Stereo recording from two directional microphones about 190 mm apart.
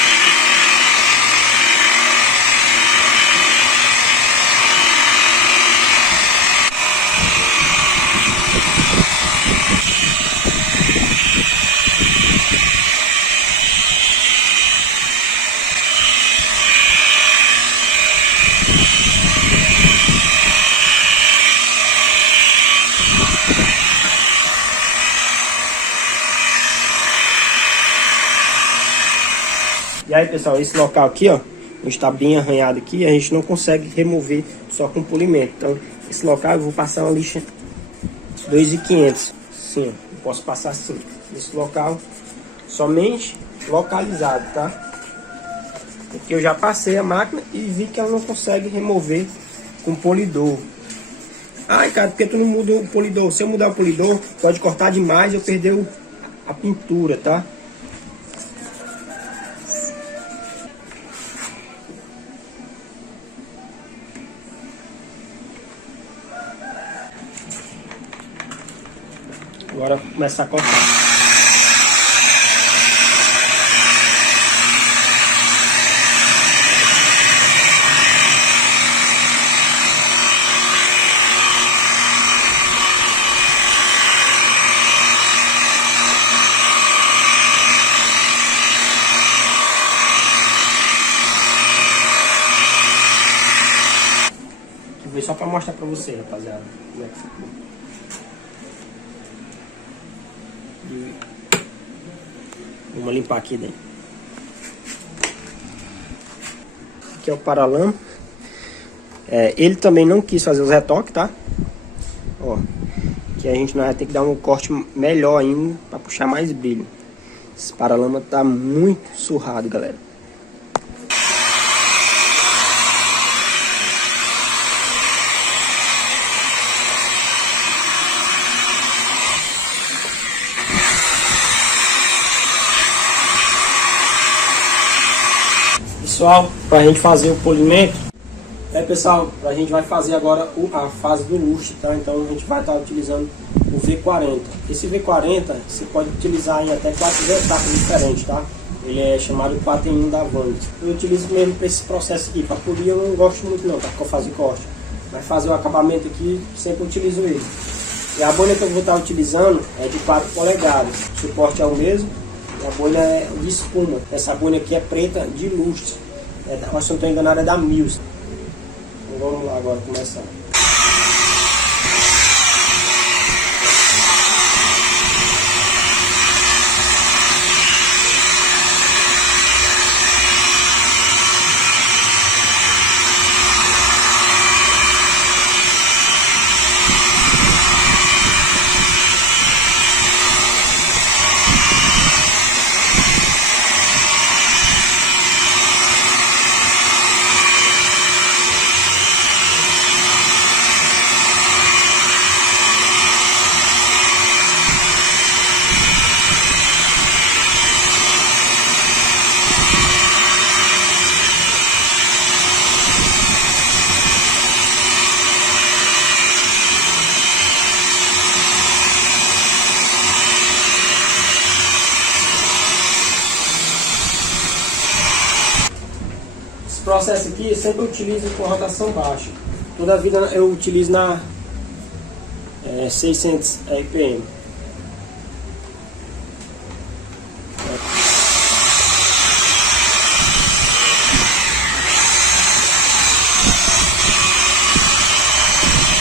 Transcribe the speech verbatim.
E aí, pessoal, esse local aqui, ó, está bem arranhado aqui, a gente não consegue remover só com polimento. Então, esse local eu vou passar uma lixa dois mil e quinhentos. Sim, eu posso passar assim. Esse local somente localizado, tá? Porque eu já passei a máquina e vi que ela não consegue remover com polidor. Ai, cara, por que tu não muda o polidor? Se eu mudar o polidor, pode cortar demais e eu perder a pintura, tá? Agora começar a cortar. Vou ver só para mostrar para você, rapaziada, como é que ficou. Vamos limpar aqui dentro. Aqui é o paralama. É, ele também não quis fazer os retoques, tá? Ó, que a gente vai ter que dar um corte melhor ainda para puxar mais brilho. Esse paralama tá muito surrado, galera. Pessoal, para a gente fazer o polimento, é pessoal, a gente vai fazer agora o, a fase do lustre, tá? Então a gente vai estar tá utilizando o V quarenta. Esse V quarenta você pode utilizar em até quatro etapas diferentes, tá? Ele é chamado quatro em um da Vans. Eu utilizo mesmo para esse processo aqui. Para polir eu não gosto muito não, tá? Para fazer corte. Mas fazer o acabamento aqui, sempre utilizo ele. E a bolha que eu vou estar tá utilizando é de quatro polegadas. O suporte é o mesmo. E a bolha é de espuma. Essa bolha aqui é preta de lustre. É, se eu não estou enganado é da Mills. Então vamos lá agora começar. Esse processo aqui eu sempre utilizo com rotação baixa. Toda a vida eu utilizo na é, seiscentos R P M.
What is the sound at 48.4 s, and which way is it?
Speech, 30° right (ahead or behind).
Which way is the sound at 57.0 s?
35° right (ahead or behind).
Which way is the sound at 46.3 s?
5° left (ahead or behind).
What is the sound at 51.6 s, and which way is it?
Speech, 55° right (ahead or behind).